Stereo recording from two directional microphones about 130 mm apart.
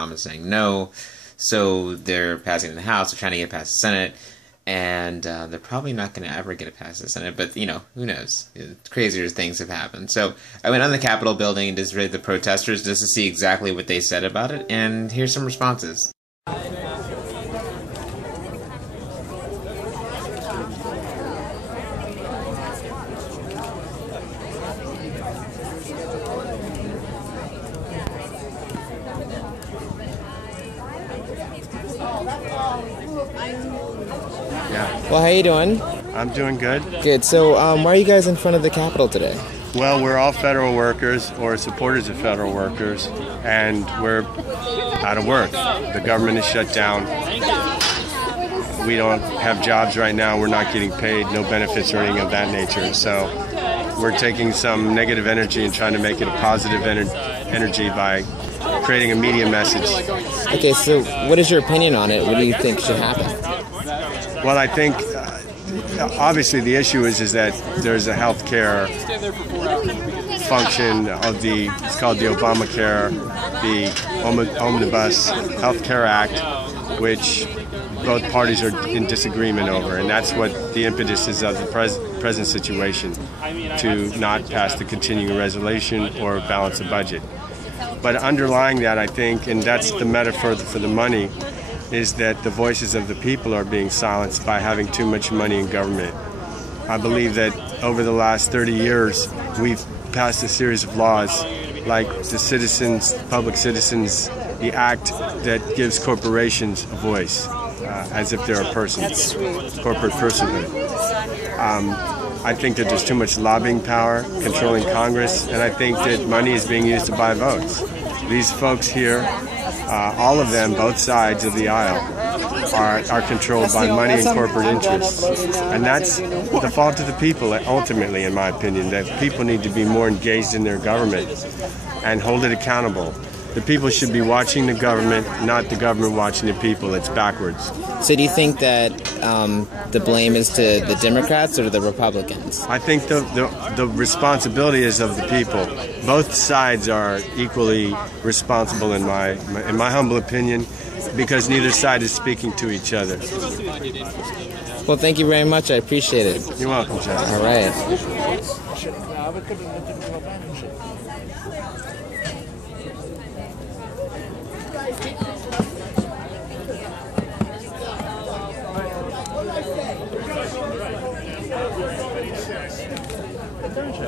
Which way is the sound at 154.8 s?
75° left (ahead or behind).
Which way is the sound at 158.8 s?
35° left (ahead or behind).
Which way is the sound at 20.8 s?
20° left (ahead or behind).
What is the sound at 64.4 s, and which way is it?
Speech, 15° left (ahead or behind).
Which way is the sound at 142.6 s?
10° left (ahead or behind).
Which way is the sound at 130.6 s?
20° left (ahead or behind).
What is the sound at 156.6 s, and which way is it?
Speech, 5° left (ahead or behind).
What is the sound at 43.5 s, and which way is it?
Speech, 10° left (ahead or behind).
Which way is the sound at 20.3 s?
10° left (ahead or behind).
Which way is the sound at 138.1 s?
70° left (ahead or behind).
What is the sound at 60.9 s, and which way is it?
Speech, 55° left (ahead or behind).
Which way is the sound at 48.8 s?
15° left (ahead or behind).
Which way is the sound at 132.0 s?
20° left (ahead or behind).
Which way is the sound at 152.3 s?
10° left (ahead or behind).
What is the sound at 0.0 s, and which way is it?
Speech, 5° left (ahead or behind).